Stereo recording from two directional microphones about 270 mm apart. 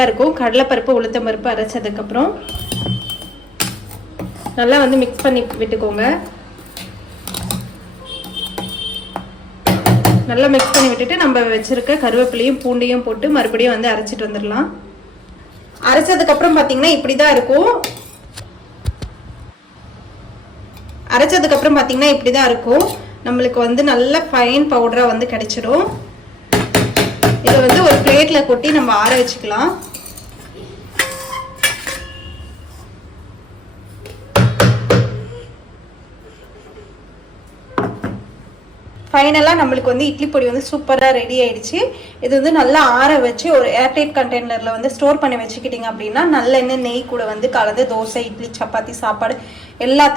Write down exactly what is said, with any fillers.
இருக்கும். கடலைப்பருப்பு உளுத்தம் பருப்பு அரைச்சதுக்கப்புறம் நல்லா வந்து மிக்ஸ் பண்ணி விட்டுக்கோங்க. நல்லா மிக்ஸ் பண்ணி விட்டுட்டு நம்ம வச்சிருக்க கருவேப்பிலையும் பூண்டையும் போட்டு மறுபடியும் வந்து அரைச்சிட்டு வந்துடலாம். அரைச்சதுக்கப்புறம் பார்த்தீங்கன்னா இப்படி தான் இருக்கும். அரைச்சதுக்கப்புறம் பார்த்தீங்கன்னா இப்படி தான் இருக்கும். நம்மளுக்கு வந்து நல்ல ஃபைன் பவுடராக வந்து கிடைச்சிடும். இதை வந்து ஒரு பிளேட்டில் கொட்டி நம்ம ஆற வச்சுக்கலாம். ஃபைனலாக நம்மளுக்கு வந்து இட்லி பொடி வந்து சூப்பராக ரெடி ஆயிடுச்சு. இது வந்து நல்லா ஆற வச்சு ஒரு ஏர்டைட் கண்டெய்னரில் வந்து ஸ்டோர் பண்ணி வச்சுக்கிட்டிங்க அப்படின்னா நல்லெண்ணெய் நெய் கூட வந்து கலந்து தோசை, இட்லி, சப்பாத்தி, சாப்பாடு எல்லாத்தையும்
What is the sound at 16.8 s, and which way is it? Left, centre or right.
A woman's voice, centre.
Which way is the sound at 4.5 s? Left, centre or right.
Centre.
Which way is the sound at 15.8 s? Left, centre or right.
Centre.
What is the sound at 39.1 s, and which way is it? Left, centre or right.
A woman's voice, centre.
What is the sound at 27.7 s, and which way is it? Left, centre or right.
A woman's voice, centre.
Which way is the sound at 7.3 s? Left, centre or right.
Centre.